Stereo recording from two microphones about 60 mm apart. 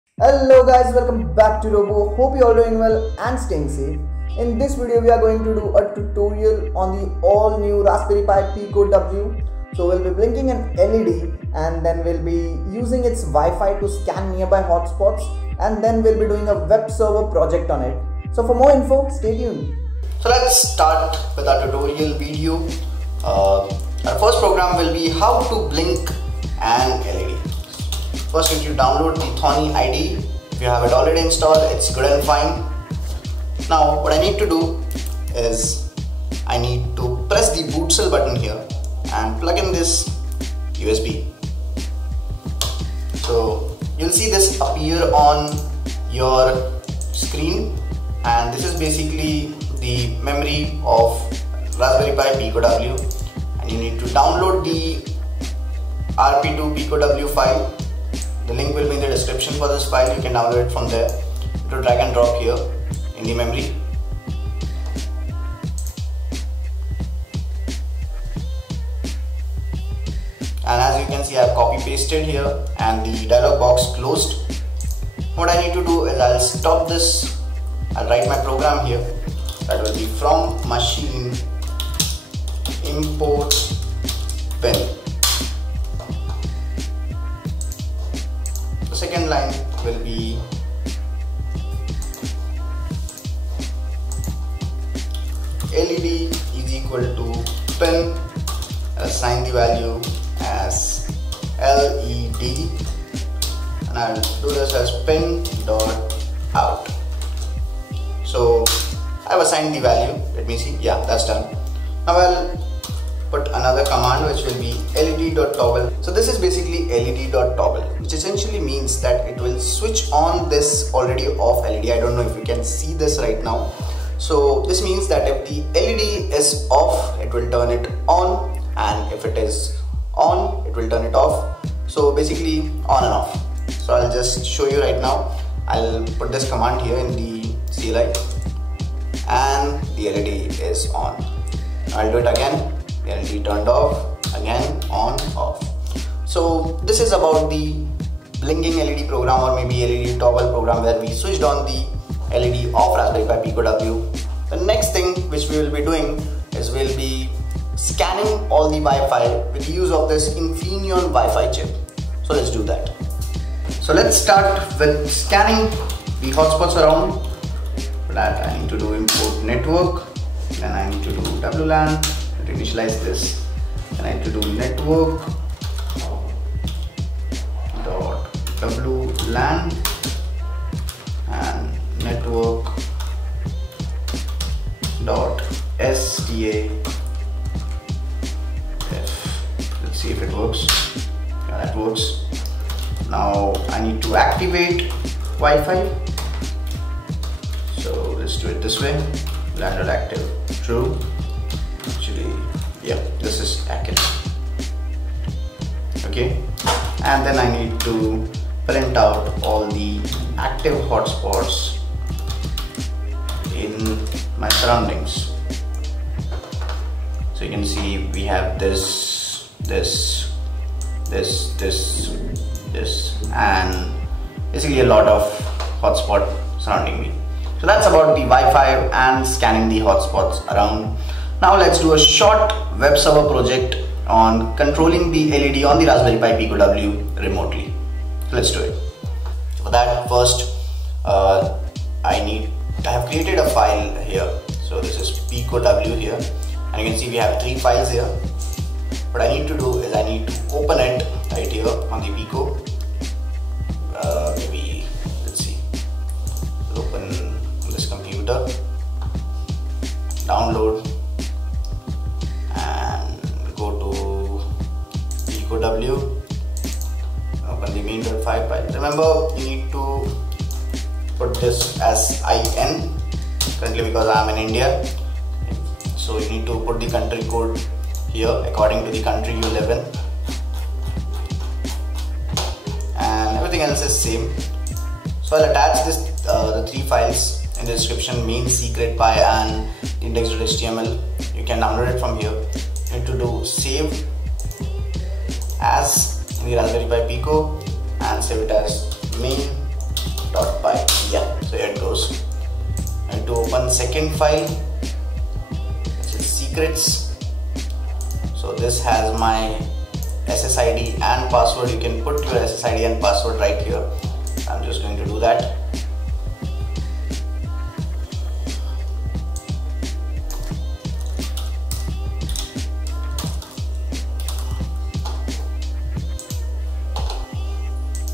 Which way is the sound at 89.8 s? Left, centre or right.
Centre.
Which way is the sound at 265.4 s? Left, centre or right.
Centre.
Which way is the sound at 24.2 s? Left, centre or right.
Right.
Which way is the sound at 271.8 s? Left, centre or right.
Centre.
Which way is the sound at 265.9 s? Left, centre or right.
Centre.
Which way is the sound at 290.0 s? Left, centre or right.
Centre.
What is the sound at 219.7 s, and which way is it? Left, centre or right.
Speech, right.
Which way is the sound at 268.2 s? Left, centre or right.
Centre.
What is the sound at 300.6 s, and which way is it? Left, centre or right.
Speech, right.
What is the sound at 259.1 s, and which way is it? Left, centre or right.
Music, centre.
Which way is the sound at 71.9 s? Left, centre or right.
Right.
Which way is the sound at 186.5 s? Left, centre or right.
Centre.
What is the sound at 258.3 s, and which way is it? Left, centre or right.
Speech, centre.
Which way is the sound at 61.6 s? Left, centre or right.
Right.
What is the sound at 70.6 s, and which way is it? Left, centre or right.
Music, centre.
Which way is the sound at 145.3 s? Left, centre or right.
Centre.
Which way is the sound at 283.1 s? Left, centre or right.
Centre.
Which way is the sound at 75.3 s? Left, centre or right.
Centre.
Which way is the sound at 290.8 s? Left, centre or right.
Centre.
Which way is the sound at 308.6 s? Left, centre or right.
Centre.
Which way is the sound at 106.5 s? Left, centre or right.
Centre.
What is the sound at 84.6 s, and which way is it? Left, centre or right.
Speech, centre.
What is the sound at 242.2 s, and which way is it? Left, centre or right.
A man's voice, centre.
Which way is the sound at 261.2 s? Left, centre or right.
Centre.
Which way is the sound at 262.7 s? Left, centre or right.
Centre.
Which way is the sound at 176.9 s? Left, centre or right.
Centre.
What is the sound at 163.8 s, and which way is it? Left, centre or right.
Music, centre.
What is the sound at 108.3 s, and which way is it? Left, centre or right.
Music, centre.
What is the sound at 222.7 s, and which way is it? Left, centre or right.
Typing, right.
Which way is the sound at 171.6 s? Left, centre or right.
Centre.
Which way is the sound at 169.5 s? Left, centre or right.
Centre.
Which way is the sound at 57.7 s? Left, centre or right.
Centre.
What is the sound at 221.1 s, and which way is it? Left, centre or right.
Music, centre.